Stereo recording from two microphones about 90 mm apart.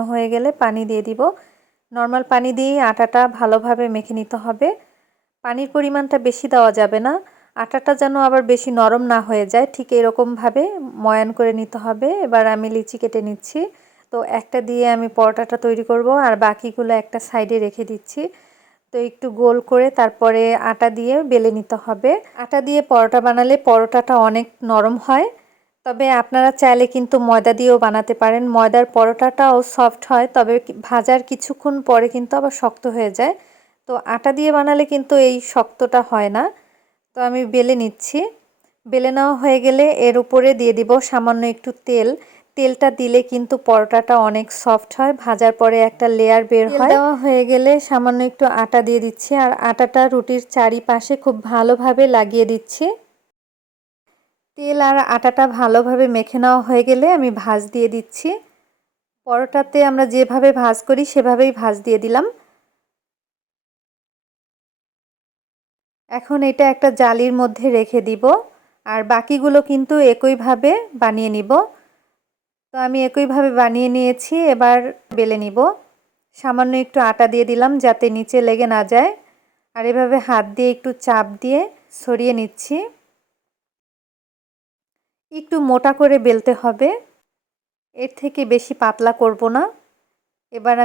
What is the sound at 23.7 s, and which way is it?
A woman's voice, 25° right (ahead or behind).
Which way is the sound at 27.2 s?
20° right (ahead or behind).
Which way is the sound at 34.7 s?
35° right (ahead or behind).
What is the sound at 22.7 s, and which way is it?
A woman's voice, 35° right (ahead or behind).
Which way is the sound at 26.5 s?
35° right (ahead or behind).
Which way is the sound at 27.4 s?
35° right (ahead or behind).